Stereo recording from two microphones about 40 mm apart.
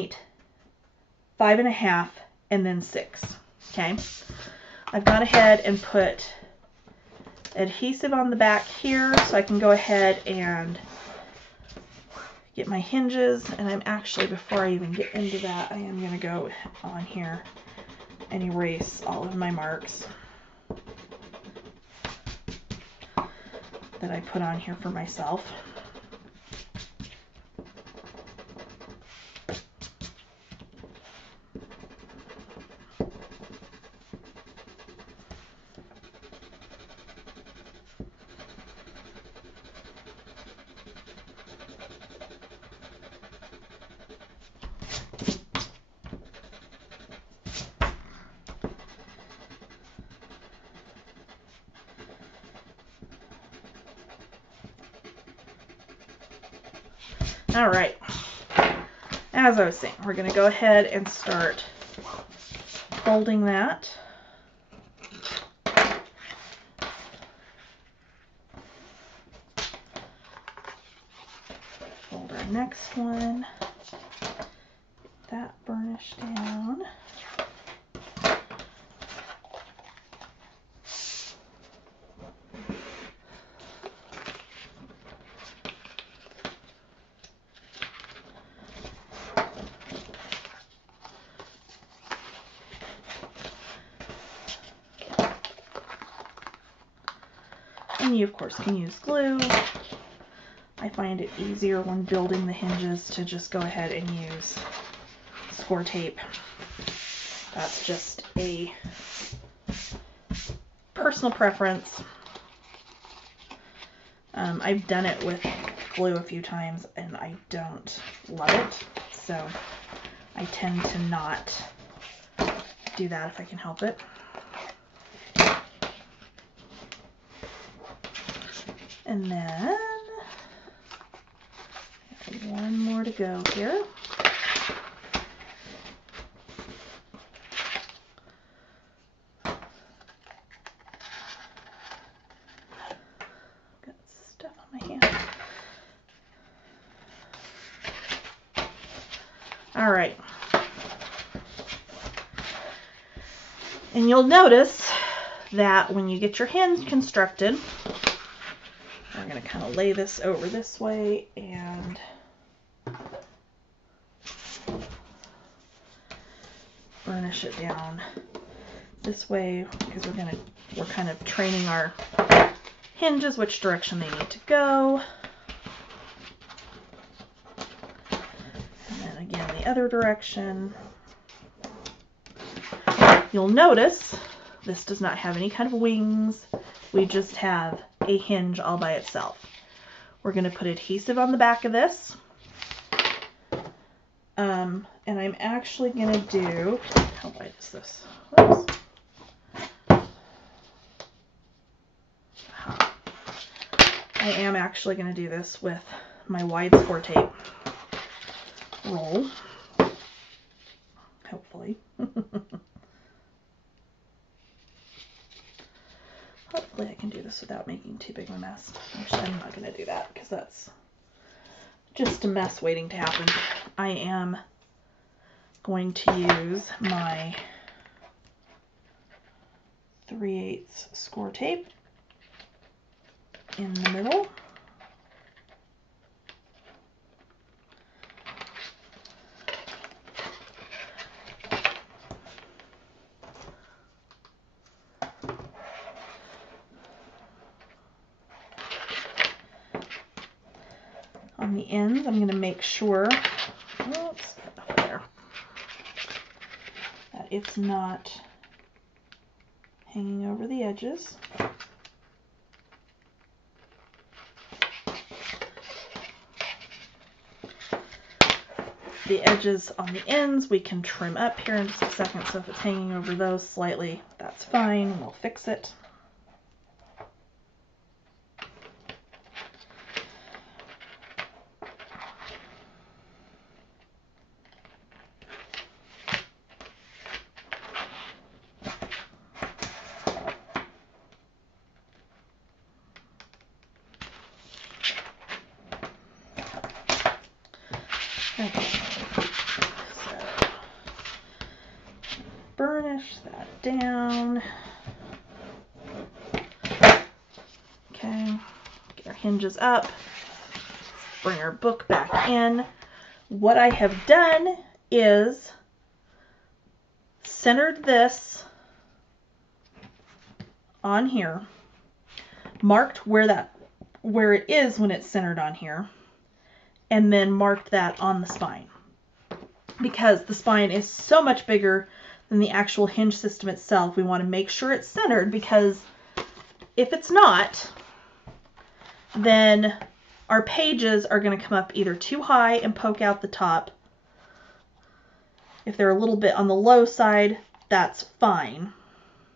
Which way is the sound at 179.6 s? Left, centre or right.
Left.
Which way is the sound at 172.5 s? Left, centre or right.
Centre.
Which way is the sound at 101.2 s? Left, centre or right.
Centre.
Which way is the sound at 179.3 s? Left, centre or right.
Centre.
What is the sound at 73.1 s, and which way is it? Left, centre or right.
Speech, left.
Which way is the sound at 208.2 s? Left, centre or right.
Left.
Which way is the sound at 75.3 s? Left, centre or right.
Left.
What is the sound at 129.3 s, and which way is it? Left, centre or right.
Speech, left.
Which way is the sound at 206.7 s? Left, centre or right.
Left.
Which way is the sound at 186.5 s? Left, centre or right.
Left.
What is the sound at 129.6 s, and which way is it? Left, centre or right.
Dog, left.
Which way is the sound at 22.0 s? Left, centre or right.
Left.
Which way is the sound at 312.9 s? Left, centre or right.
Left.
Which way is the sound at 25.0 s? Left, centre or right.
Left.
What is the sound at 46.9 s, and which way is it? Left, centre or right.
Pant, left.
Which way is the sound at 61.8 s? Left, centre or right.
Centre.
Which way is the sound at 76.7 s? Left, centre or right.
Left.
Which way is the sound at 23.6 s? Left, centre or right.
Left.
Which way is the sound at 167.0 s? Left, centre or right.
Left.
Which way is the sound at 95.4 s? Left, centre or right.
Left.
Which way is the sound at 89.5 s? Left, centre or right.
Left.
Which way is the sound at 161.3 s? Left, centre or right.
Left.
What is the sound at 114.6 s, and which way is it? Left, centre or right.
Speech, left.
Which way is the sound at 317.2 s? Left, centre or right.
Left.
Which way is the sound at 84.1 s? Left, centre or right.
Centre.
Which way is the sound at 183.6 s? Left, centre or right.
Left.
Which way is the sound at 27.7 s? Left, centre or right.
Left.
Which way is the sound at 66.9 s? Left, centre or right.
Left.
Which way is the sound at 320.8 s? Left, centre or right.
Left.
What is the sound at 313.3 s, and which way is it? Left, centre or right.
Speech, left.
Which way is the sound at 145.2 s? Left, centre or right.
Left.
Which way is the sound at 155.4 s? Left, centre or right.
Left.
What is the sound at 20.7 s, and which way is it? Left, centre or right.
Scratch, left.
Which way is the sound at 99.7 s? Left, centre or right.
Left.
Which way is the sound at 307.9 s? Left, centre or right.
Left.